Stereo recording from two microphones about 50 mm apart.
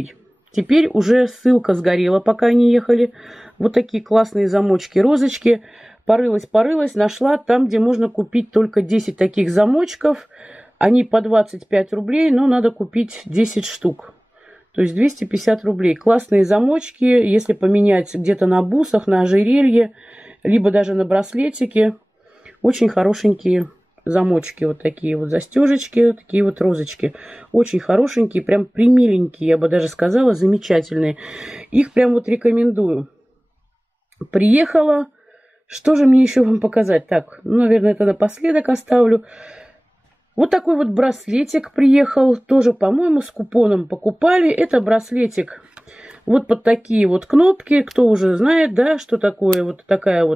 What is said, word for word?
Теперь уже ссылка сгорела, пока они ехали. Вот такие классные замочки, розочки. Порылась, порылась, нашла там, где можно купить только десять таких замочков. Они по двадцать пять рублей, но надо купить десять штук. То есть двести пятьдесят рублей. Классные замочки, если поменять где-то на бусах, на ожерелье, либо даже на браслетике. Очень хорошенькие замочки, вот такие вот застежечки, такие вот розочки. Очень хорошенькие, прям примиленькие, я бы даже сказала, замечательные. Их прям вот рекомендую. Приехала. Что же мне еще вам показать? Так, ну, наверное, это напоследок оставлю. Вот такой вот браслетик приехал. Тоже, по-моему, с купоном покупали. Это браслетик вот под такие вот кнопки. Кто уже знает, да, что такое вот такая вот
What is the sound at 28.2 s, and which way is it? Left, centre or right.
Speech, right.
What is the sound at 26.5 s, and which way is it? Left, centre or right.
Speech, centre.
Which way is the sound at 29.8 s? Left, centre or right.
Centre.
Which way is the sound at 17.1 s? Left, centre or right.
Right.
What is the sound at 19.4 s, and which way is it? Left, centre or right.
Speech, right.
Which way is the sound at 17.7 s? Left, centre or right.
Right.